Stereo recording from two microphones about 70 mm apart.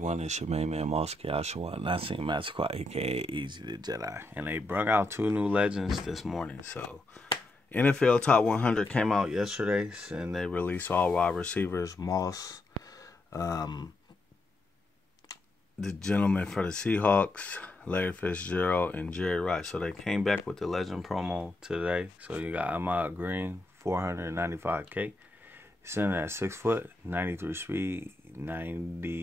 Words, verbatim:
One is your main man Mosuke Ashawa, and I seen Masquad, aka Easy the Jedi. And they brought out two new legends this morning. So N F L Top one hundred came out yesterday, and they released all wide receivers. Moss, um, the gentleman for the Seahawks, Larry Fitzgerald, and Jerry Rice. So they came back with the legend promo today. So you got Ahmad Green, four hundred ninety-five K. He's sitting at six foot, ninety-three speed, ninety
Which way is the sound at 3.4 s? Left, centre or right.
Right.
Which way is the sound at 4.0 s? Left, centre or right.
Right.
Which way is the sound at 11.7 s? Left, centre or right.
Left.